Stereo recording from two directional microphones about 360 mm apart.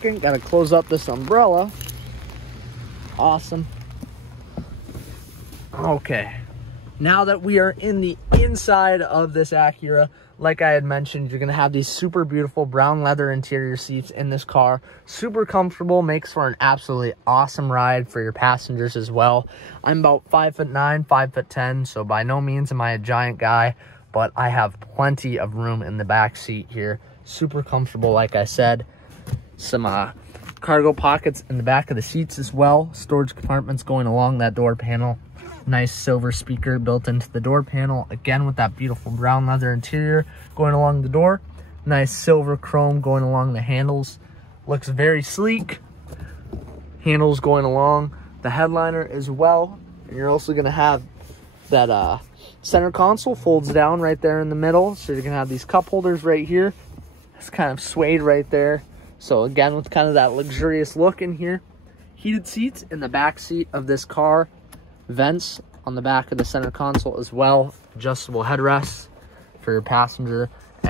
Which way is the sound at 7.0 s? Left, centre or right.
Centre.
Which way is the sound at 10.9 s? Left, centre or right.
Centre.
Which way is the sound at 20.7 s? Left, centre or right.
Centre.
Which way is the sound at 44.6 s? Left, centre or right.
Centre.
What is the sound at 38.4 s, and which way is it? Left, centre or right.
Speech, centre.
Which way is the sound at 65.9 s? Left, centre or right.
Centre.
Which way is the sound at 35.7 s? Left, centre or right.
Centre.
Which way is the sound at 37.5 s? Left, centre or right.
Right.